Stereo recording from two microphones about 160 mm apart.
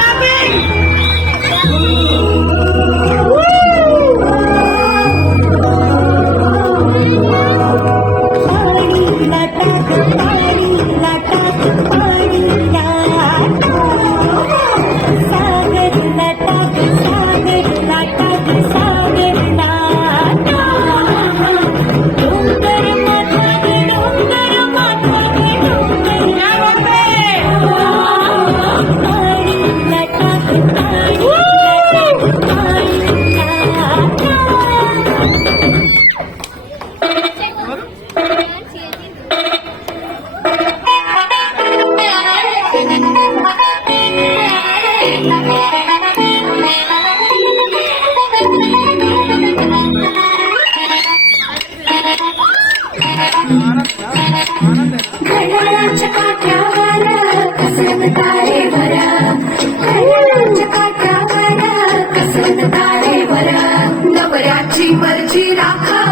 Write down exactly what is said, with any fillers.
नवऱ्याची मर्जी राखा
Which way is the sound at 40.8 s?
10° right (ahead or behind).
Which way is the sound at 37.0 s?
10° right (ahead or behind).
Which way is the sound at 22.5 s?
15° right (ahead or behind).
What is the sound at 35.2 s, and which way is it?
Music, 35° right (ahead or behind).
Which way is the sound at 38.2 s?
10° right (ahead or behind).